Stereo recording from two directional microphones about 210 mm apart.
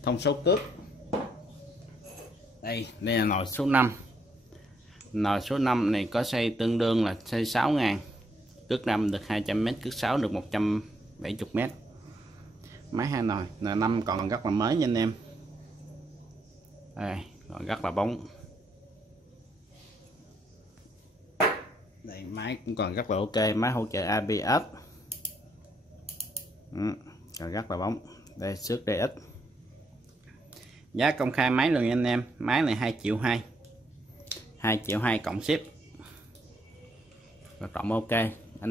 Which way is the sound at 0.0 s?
55° left (ahead or behind).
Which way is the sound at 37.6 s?
5° left (ahead or behind).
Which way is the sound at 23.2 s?
20° left (ahead or behind).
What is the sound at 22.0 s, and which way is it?
Speech, 50° left (ahead or behind).